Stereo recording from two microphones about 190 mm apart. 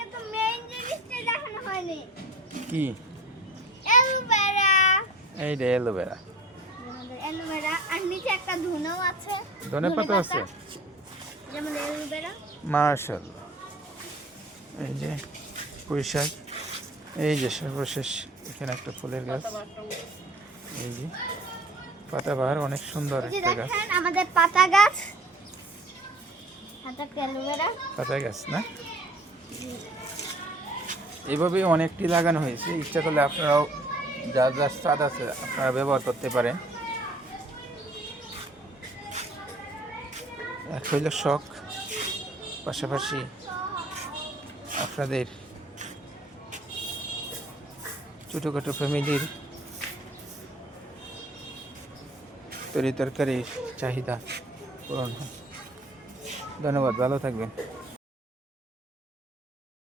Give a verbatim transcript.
তো মেইন জিনিসটা দেখানো হয়নি কি অ্যালোভেরা এই যে অ্যালোভেরা অ্যালোভেরা আর নিচে একটা ধনেও আছে ধনে পাতা আছে যেমন অ্যালোভেরা মাশাআল্লাহ এই যে পুঁই শাক এই যে সর্বশেষ এখানে একটা ফুলের গাছ এই যে পাতাবাহার অনেক সুন্দর একটা গাছ দেখেন আমাদের পাতা গাছ পাতা অ্যালোভেরা পাতা গাছ না এইভাবে অনেকটি লাগানো হয়েছে ইচ্ছা করলে আপনারাও যা যা স্বাদ আছে আপনারা ব্যবহার করতে পারেন এক হইল শখ পাশাপাশি আপনাদের ছোটোখাটো ফ্যামিলির তরি তরকারির চাহিদা পূরণ হয় ধন্যবাদ ভালো থাকবেন।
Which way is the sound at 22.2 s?
5° right (ahead or behind).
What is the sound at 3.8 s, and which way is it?
Child singing, 45° left (ahead or behind).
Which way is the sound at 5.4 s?
5° right (ahead or behind).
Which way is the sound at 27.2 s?
25° left (ahead or behind).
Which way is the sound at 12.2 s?
10° left (ahead or behind).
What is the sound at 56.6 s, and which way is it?
Speech, 15° right (ahead or behind).